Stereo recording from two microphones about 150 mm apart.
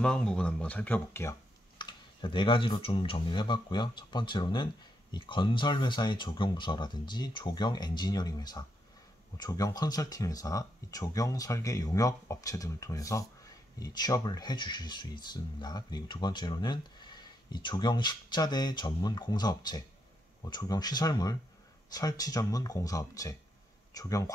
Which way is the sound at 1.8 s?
30° left (ahead or behind).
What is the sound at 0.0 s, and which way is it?
Speech, 5° left (ahead or behind).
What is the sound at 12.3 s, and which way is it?
Speech, 20° left (ahead or behind).